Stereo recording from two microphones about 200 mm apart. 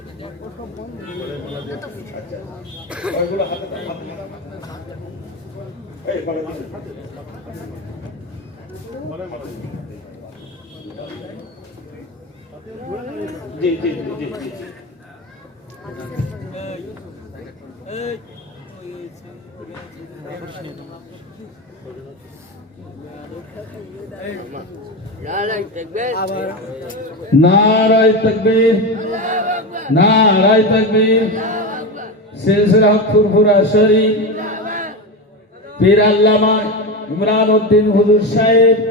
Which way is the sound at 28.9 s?
40° right (ahead or behind).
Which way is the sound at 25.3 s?
40° right (ahead or behind).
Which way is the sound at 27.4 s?
55° left (ahead or behind).